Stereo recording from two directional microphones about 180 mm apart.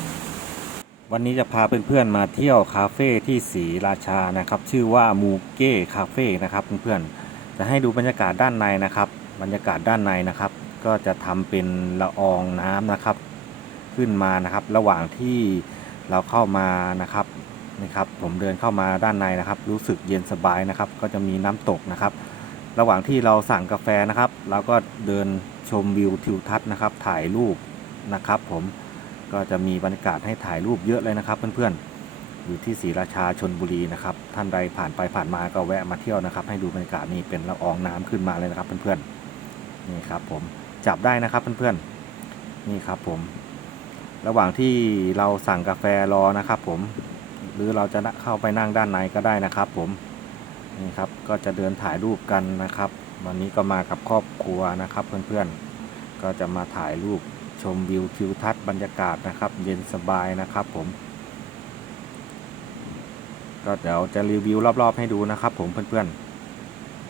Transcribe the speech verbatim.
วันนี้จะพาเพื่อนๆมาเที่ยวคาเฟ่ที่ศรีราชานะครับชื่อว่ามูเก้คาเฟ่นะครับเพื่อนๆจะให้ดูบรรยากาศด้านในนะครับบรรยากาศด้านในนะครับก็จะทำเป็นละอองน้ำนะครับขึ้นมานะครับระหว่างที่เราเข้ามานะครับนี่ครับผมเดินเข้ามาด้านในนะครับรู้สึกเย็นสบายนะครับก็จะมีน้ำตกนะครับระหว่างที่เราสั่งกาแฟนะครับเราก็เดินชมวิวทิวทัศน์นะครับถ่ายรูปนะครับผมก็จะมีบรรยากาศให้ถ่ายรูปเยอะเลยนะครับเพื่อนๆอยู่ที่ศรีราชาชลบุรีนะครับท่านใดผ่านไปผ่านมาก็แวะมาเที่ยวนะครับให้ดูบรรยากาศนี่เป็นละอองน้ำขึ้นมาเลยนะครับเพื่อนๆนี่ครับผมจับได้นะครับเพื่อนๆนี่ครับผมระหว่างที่เราสั่งกาแฟรอนะครับผมหรือเราจะเข้าไปนั่งด้านในก็ได้นะครับผมนี่ครับก็จะเดินถ่ายรูปกันนะครับวันนี้ก็มากับครอบครัวนะครับเพื่อนๆก็จะมาถ่ายรูปชมวิวทิวทัศน์บรรยากาศนะครับเย็นสบายนะครับผมก็เดี๋ยวจะรีวิวรอบๆให้ดูนะครับผมเพื่อนๆ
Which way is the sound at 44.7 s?
25° left (ahead or behind).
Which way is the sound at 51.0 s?
25° left (ahead or behind).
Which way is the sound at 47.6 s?
25° left (ahead or behind).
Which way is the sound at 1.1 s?
35° left (ahead or behind).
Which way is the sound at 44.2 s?
25° left (ahead or behind).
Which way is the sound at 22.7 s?
25° left (ahead or behind).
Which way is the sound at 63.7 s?
20° left (ahead or behind).